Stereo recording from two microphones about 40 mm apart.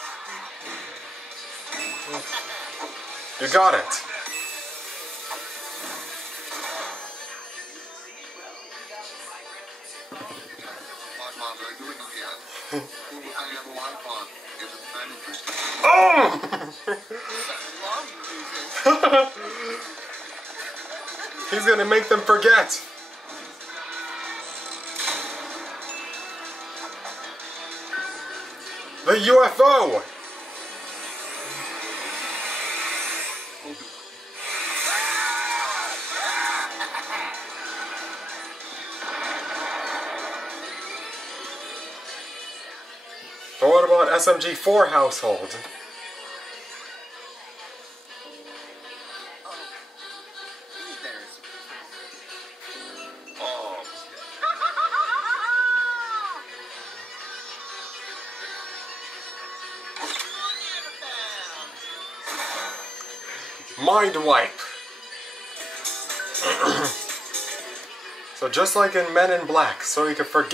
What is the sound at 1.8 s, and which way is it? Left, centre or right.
Music, centre.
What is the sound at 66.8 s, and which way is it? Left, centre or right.
Music, centre.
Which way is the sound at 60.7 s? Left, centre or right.
Centre.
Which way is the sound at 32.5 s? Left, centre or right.
Centre.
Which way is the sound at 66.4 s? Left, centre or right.
Centre.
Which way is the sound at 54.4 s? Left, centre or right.
Centre.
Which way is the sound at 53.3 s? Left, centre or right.
Centre.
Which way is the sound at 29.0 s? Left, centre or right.
Centre.